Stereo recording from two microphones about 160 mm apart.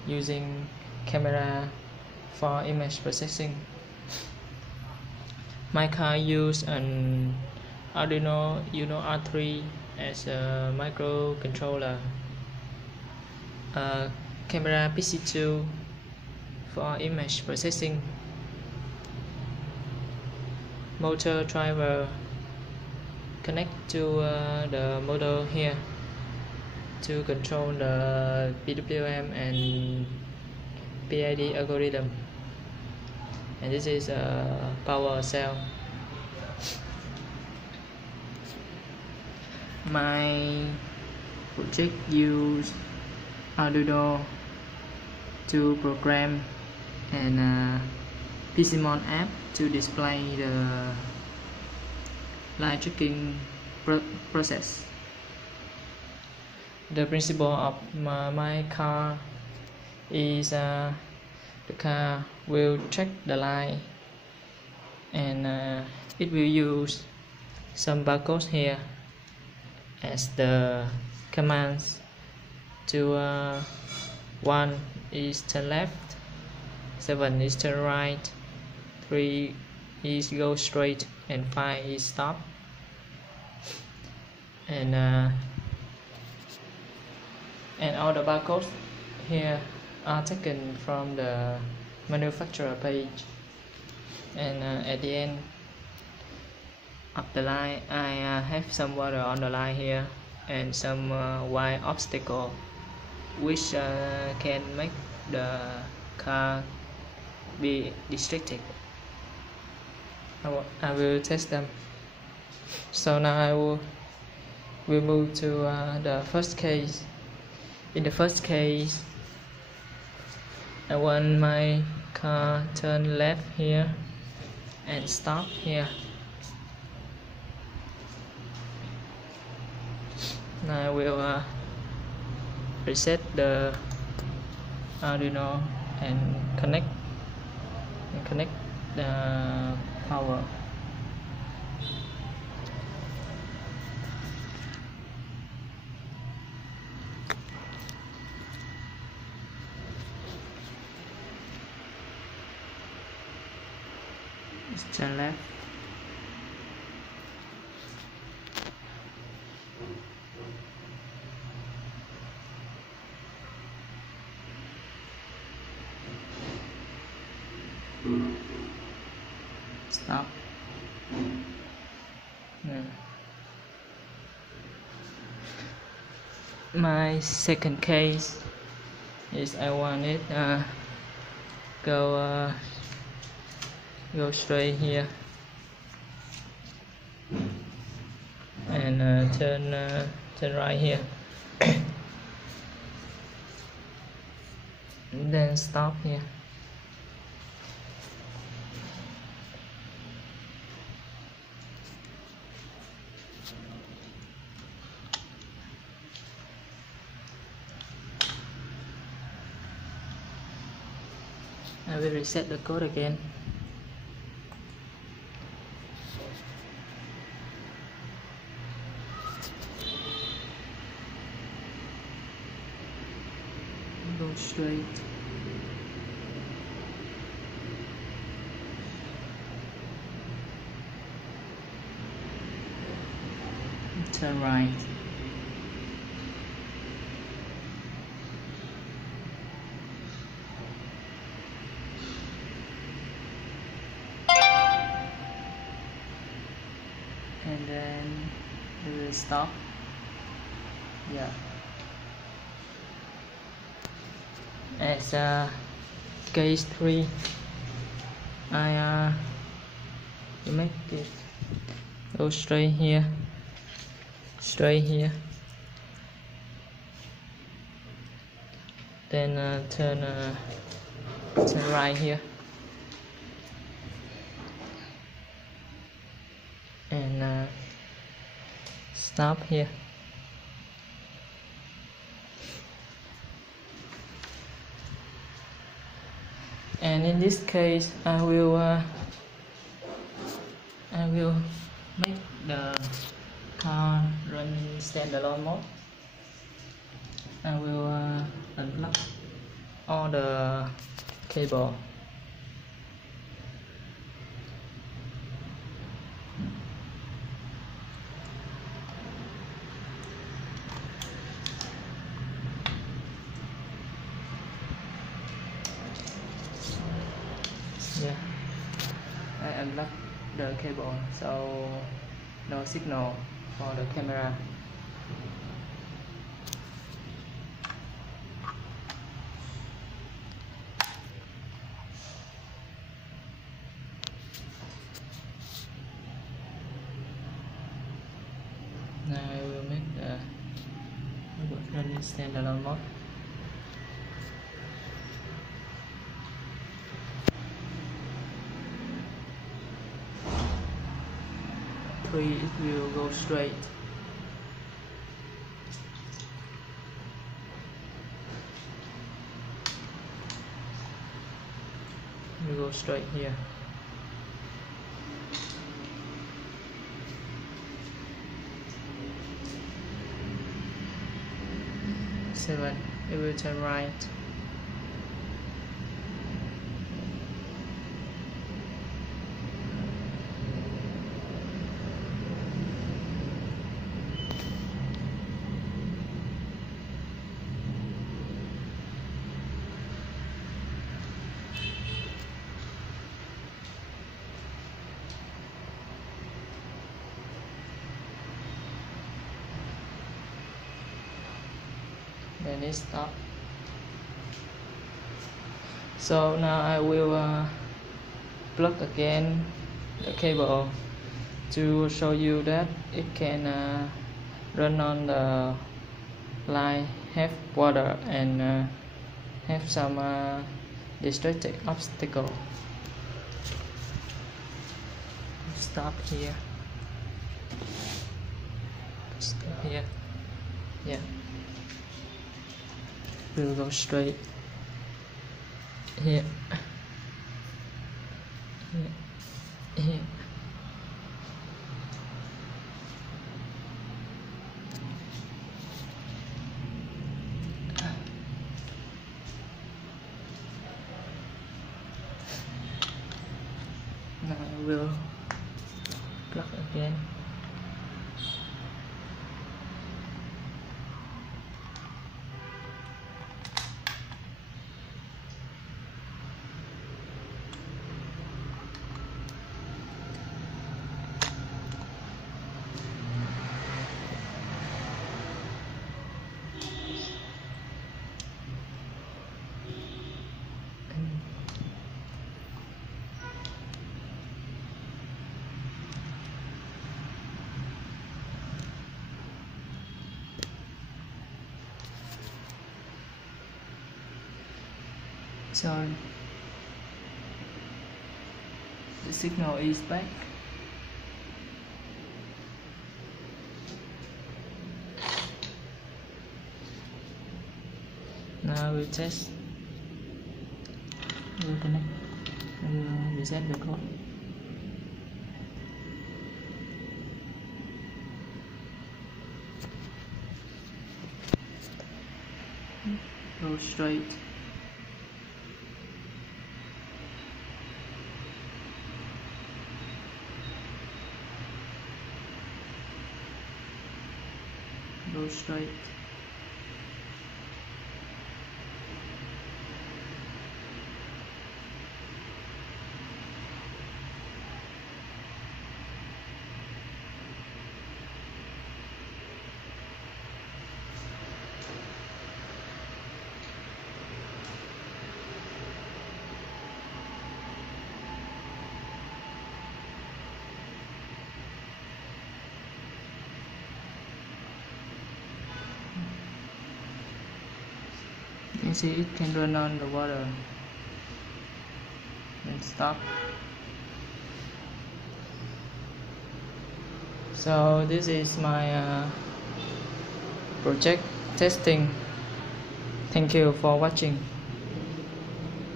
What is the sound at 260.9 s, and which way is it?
Speech, 20° left (ahead or behind).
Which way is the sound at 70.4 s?
5° right (ahead or behind).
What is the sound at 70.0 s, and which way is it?
Speech, centre (ahead or behind).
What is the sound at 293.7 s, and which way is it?
Speech, 15° left (ahead or behind).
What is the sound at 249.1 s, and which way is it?
Speech, 15° left (ahead or behind).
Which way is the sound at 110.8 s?
Centre (ahead or behind).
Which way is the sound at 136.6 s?
Centre (ahead or behind).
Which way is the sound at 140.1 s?
10° right (ahead or behind).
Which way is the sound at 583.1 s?
10° left (ahead or behind).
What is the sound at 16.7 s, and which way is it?
Speech, 5° left (ahead or behind).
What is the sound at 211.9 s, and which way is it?
A woman's voice, 5° left (ahead or behind).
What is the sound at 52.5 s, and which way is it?
Speech, 10° left (ahead or behind).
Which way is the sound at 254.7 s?
15° left (ahead or behind).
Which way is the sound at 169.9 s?
15° left (ahead or behind).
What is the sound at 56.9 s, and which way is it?
Speech, centre (ahead or behind).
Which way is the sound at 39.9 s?
15° left (ahead or behind).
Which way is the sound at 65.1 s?
5° left (ahead or behind).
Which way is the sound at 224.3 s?
15° left (ahead or behind).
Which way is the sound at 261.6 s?
5° right (ahead or behind).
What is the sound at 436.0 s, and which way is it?
Speech, 5° right (ahead or behind).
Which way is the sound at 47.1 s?
15° left (ahead or behind).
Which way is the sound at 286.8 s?
10° right (ahead or behind).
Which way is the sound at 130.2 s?
5° right (ahead or behind).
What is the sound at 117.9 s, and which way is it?
Speech, 10° right (ahead or behind).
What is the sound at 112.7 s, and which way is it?
Speech, 5° right (ahead or behind).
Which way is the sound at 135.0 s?
5° left (ahead or behind).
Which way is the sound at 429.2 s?
Centre (ahead or behind).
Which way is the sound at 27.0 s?
5° left (ahead or behind).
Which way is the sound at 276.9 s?
15° left (ahead or behind).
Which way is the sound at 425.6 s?
10° right (ahead or behind).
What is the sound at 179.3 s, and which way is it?
A woman's voice, 5° right (ahead or behind).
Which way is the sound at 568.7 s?
20° left (ahead or behind).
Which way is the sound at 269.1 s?
5° left (ahead or behind).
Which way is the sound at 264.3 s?
15° right (ahead or behind).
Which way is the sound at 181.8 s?
10° left (ahead or behind).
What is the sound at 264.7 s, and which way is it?
Speech, 5° left (ahead or behind).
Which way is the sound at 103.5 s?
Centre (ahead or behind).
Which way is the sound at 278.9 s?
5° right (ahead or behind).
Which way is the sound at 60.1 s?
5° right (ahead or behind).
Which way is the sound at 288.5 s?
Centre (ahead or behind).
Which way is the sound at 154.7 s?
15° left (ahead or behind).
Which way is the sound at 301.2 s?
20° left (ahead or behind).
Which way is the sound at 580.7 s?
5° right (ahead or behind).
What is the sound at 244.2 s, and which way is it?
Music, 35° left (ahead or behind).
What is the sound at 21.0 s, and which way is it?
Speech, centre (ahead or behind).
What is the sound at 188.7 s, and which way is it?
Speech, 5° left (ahead or behind).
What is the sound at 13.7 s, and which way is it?
Speech, centre (ahead or behind).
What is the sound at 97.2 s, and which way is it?
Speech, 10° left (ahead or behind).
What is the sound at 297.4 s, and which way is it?
Speech, 20° left (ahead or behind).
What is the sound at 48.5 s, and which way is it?
Speech, 10° left (ahead or behind).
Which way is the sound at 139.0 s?
Centre (ahead or behind).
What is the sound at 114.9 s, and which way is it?
Speech, centre (ahead or behind).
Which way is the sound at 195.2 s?
15° left (ahead or behind).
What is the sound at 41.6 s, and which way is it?
Speech, 20° left (ahead or behind).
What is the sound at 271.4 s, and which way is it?
Speech, 15° right (ahead or behind).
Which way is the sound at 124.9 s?
5° right (ahead or behind).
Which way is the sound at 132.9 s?
5° left (ahead or behind).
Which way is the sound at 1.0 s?
5° right (ahead or behind).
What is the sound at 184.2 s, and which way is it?
A woman's voice, 10° left (ahead or behind).